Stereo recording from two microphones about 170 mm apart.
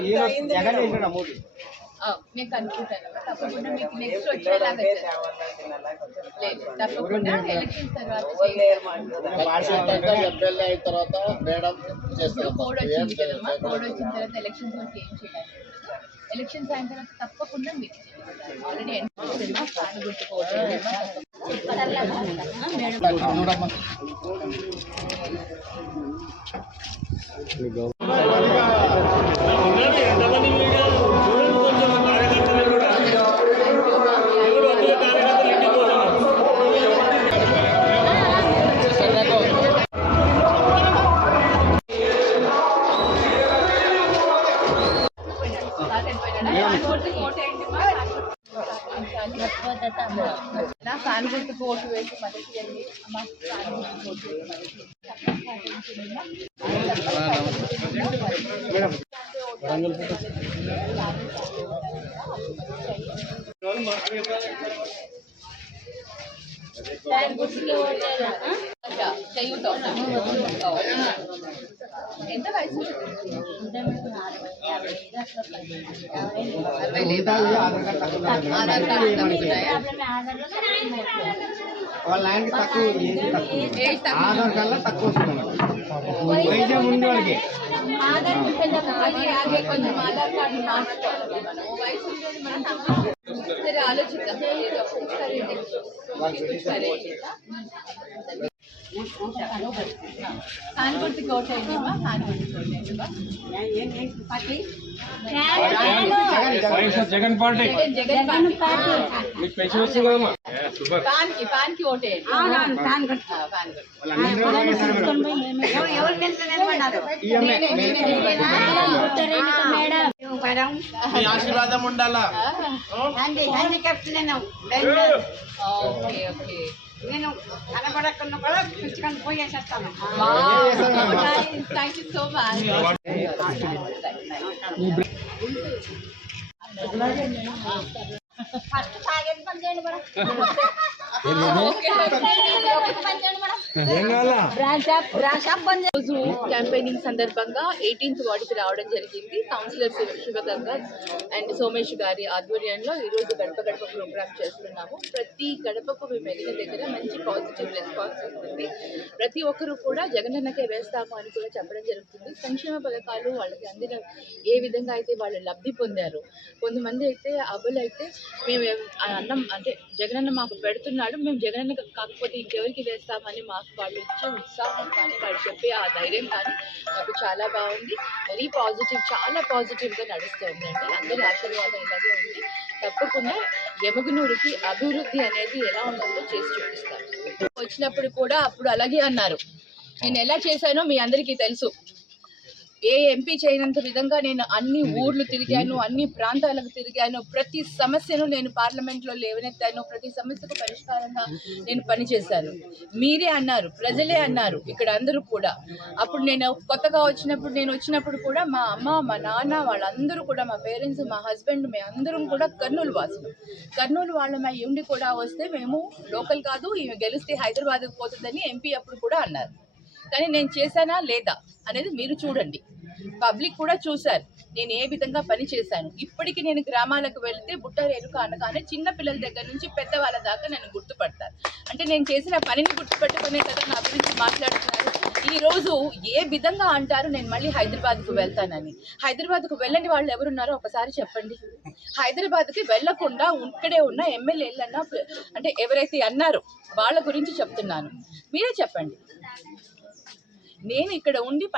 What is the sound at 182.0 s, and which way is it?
Speech, 15° left (ahead or behind).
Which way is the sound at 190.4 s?
20° right (ahead or behind).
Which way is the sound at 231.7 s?
Centre (ahead or behind).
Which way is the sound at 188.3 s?
10° right (ahead or behind).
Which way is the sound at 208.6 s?
10° right (ahead or behind).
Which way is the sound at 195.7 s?
10° right (ahead or behind).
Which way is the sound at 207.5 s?
40° right (ahead or behind).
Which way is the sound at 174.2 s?
25° left (ahead or behind).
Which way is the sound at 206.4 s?
5° right (ahead or behind).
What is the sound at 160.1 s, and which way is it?
A man's voice, 5° right (ahead or behind).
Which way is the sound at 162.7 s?
5° right (ahead or behind).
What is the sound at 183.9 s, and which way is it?
Speech, 15° left (ahead or behind).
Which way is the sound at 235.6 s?
5° right (ahead or behind).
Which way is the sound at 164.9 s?
5° right (ahead or behind).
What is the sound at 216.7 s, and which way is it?
A woman's voice, 35° right (ahead or behind).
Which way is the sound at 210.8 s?
35° right (ahead or behind).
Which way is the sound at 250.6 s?
Centre (ahead or behind).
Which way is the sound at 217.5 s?
5° right (ahead or behind).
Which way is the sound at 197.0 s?
35° right (ahead or behind).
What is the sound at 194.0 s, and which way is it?
Speech, 10° right (ahead or behind).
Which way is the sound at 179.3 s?
40° right (ahead or behind).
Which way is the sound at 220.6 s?
Centre (ahead or behind).